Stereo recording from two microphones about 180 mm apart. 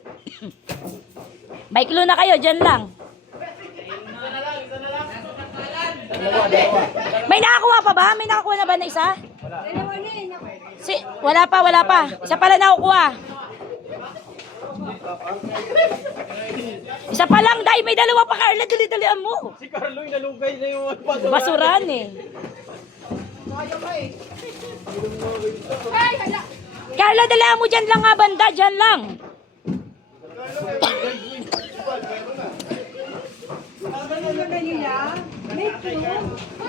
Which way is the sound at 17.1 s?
5° left (ahead or behind).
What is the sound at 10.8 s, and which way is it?
A woman's voice, centre (ahead or behind).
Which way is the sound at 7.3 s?
10° right (ahead or behind).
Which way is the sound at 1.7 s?
10° left (ahead or behind).